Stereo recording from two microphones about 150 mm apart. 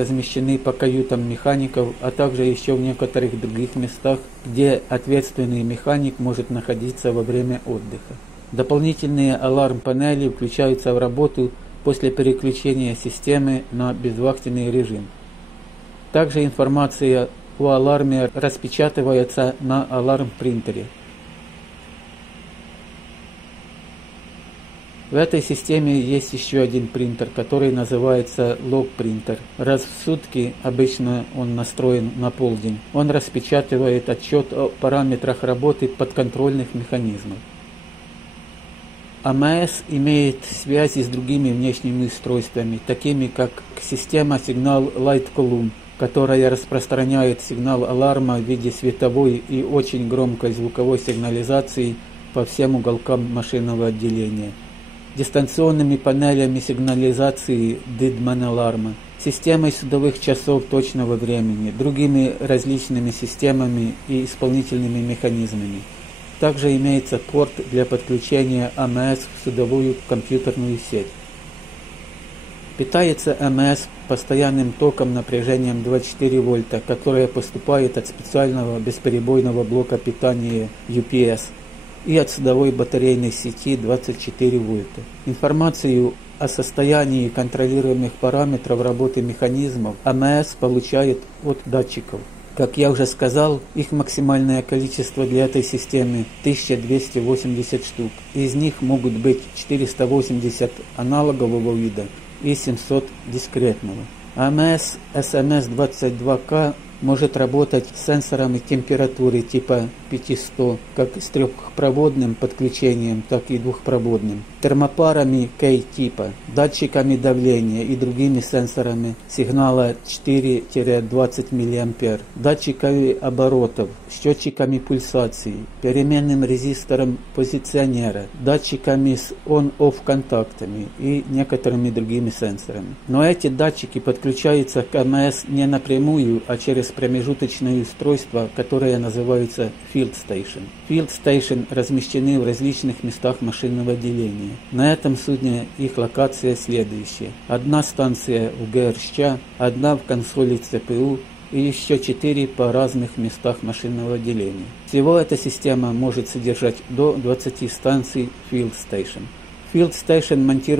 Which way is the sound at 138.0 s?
15° left (ahead or behind).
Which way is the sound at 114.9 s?
25° left (ahead or behind).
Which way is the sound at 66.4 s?
15° left (ahead or behind).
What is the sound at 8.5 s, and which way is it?
Speech, 10° left (ahead or behind).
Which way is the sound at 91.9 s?
20° left (ahead or behind).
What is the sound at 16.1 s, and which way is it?
Speech, 10° left (ahead or behind).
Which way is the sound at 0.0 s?
15° left (ahead or behind).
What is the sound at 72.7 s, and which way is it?
Speech, 15° left (ahead or behind).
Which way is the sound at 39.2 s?
10° left (ahead or behind).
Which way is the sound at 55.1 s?
15° left (ahead or behind).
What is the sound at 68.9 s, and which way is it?
Speech, 15° left (ahead or behind).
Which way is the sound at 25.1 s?
10° left (ahead or behind).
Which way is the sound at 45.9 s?
15° left (ahead or behind).